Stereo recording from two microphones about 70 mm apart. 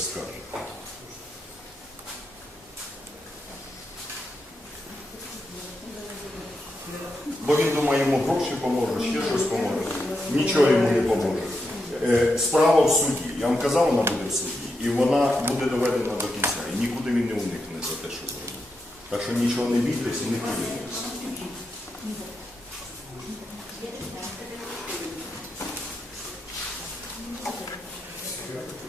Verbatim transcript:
скаржити. Бо він думає, йому гроші поможе, ще щось поможе. Нічого йому не поможе. Справа в суді. Я вам казав, вона буде в суді. І вона буде доведена до кінця. І нікуди він не уникне за те, що зробив. Так що нічого не бійтесь і не хвилюйтесь.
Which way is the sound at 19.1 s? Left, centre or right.
Centre.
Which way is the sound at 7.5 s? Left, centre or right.
Right.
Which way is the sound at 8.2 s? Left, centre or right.
Centre.